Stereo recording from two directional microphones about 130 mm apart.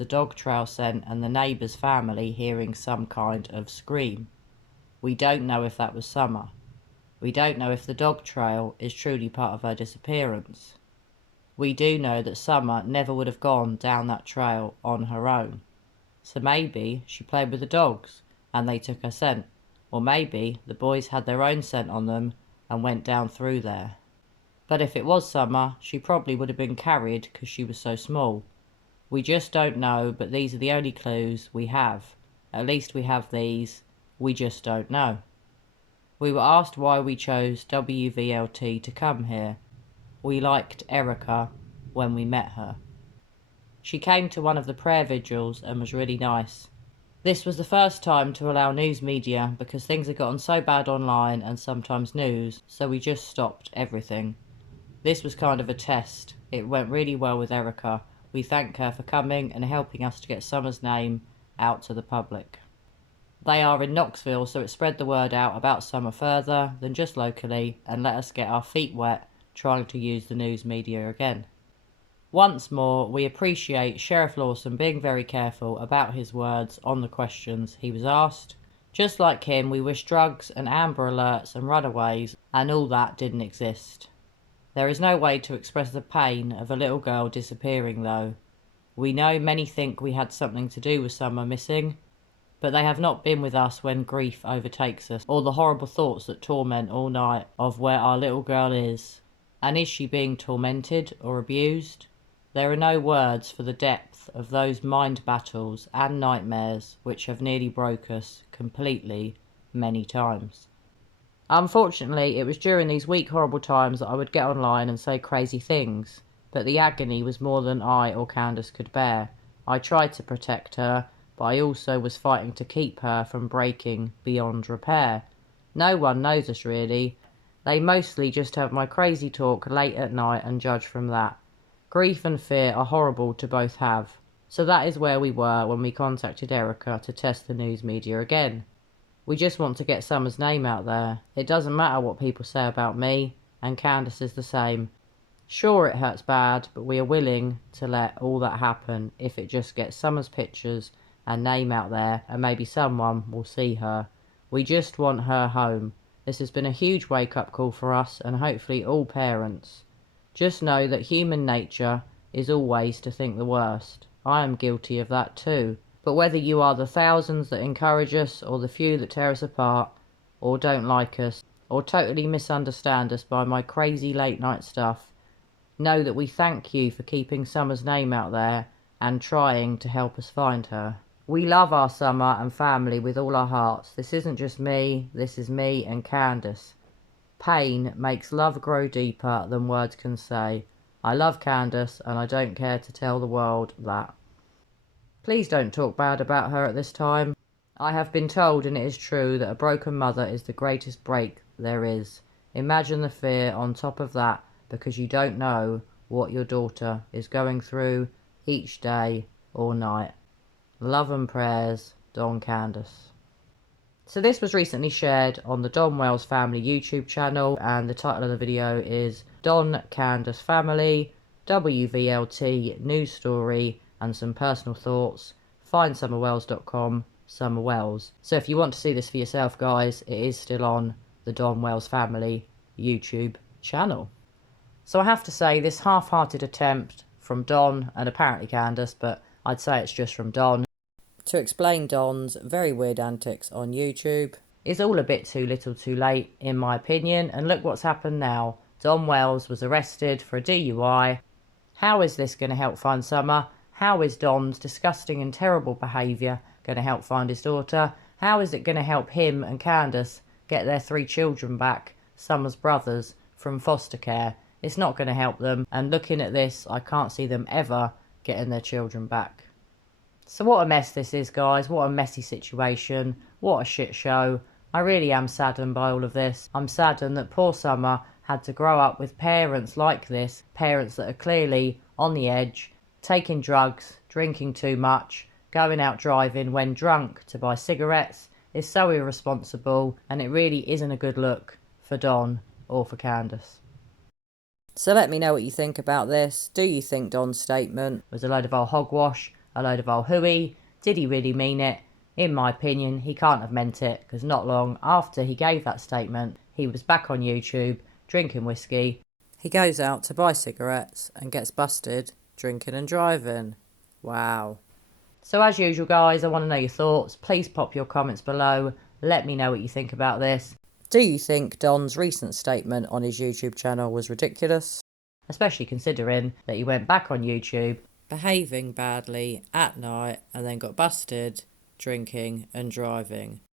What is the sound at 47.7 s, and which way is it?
Speech, 50° left (ahead or behind).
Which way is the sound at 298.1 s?
25° left (ahead or behind).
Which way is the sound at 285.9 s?
25° left (ahead or behind).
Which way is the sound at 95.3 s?
50° left (ahead or behind).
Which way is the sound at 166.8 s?
35° left (ahead or behind).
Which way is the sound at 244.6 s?
25° left (ahead or behind).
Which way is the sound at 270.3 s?
25° left (ahead or behind).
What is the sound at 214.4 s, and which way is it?
Speech, 30° left (ahead or behind).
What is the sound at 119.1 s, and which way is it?
Speech, 35° left (ahead or behind).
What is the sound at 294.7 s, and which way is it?
Speech, 30° right (ahead or behind).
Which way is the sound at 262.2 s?
25° left (ahead or behind).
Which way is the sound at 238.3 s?
25° left (ahead or behind).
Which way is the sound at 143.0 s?
35° left (ahead or behind).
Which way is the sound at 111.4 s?
35° left (ahead or behind).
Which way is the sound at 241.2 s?
40° right (ahead or behind).